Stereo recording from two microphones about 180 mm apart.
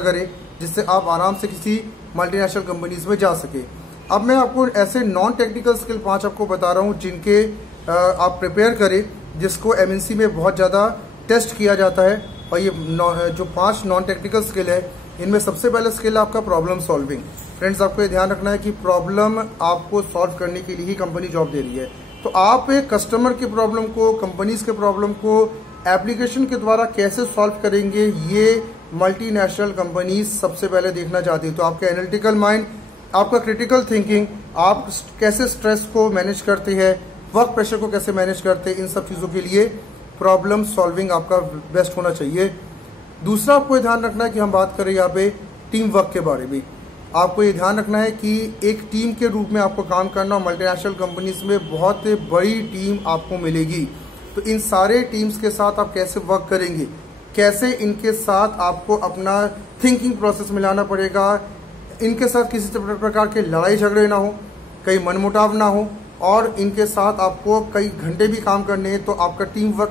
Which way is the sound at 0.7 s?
5° left (ahead or behind).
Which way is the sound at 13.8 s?
5° left (ahead or behind).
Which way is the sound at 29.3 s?
Centre (ahead or behind).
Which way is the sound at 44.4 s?
10° left (ahead or behind).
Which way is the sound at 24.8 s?
15° left (ahead or behind).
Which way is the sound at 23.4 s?
5° left (ahead or behind).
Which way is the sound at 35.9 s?
Centre (ahead or behind).